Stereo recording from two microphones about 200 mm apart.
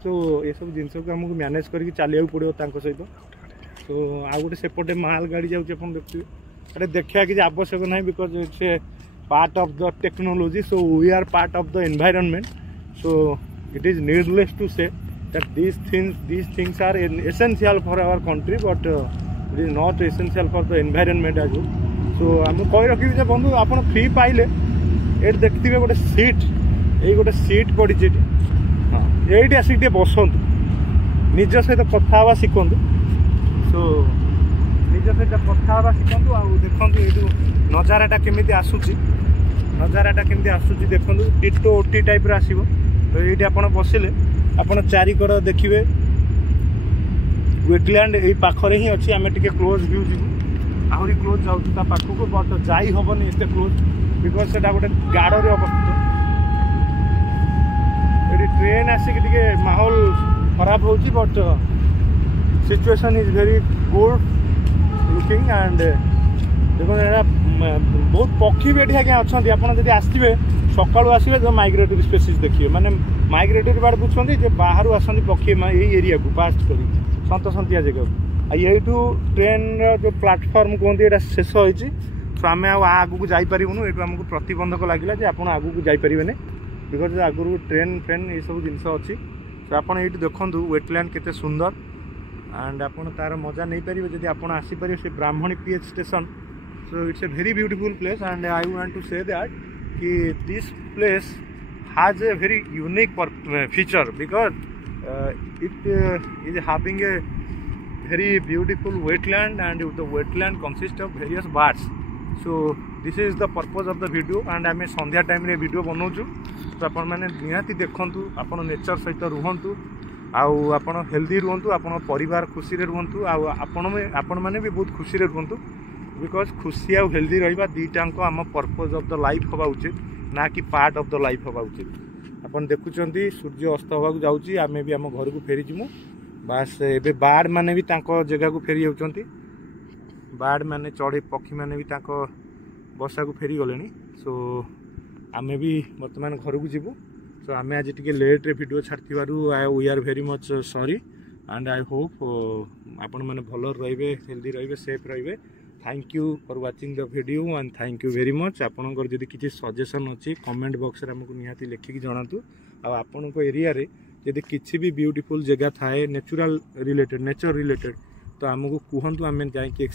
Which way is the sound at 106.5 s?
20° left (ahead or behind).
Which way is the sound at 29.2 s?
35° right (ahead or behind).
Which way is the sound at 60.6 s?
30° right (ahead or behind).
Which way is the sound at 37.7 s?
45° left (ahead or behind).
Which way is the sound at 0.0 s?
40° right (ahead or behind).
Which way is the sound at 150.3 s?
55° left (ahead or behind).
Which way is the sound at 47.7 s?
35° left (ahead or behind).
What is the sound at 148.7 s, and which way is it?
Speech, 75° left (ahead or behind).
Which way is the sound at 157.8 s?
35° left (ahead or behind).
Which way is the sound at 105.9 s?
15° left (ahead or behind).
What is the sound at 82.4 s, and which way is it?
Speech, 15° right (ahead or behind).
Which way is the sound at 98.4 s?
10° left (ahead or behind).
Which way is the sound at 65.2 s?
20° right (ahead or behind).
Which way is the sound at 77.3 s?
25° right (ahead or behind).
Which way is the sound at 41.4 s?
30° left (ahead or behind).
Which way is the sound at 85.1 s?
25° right (ahead or behind).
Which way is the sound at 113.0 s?
20° left (ahead or behind).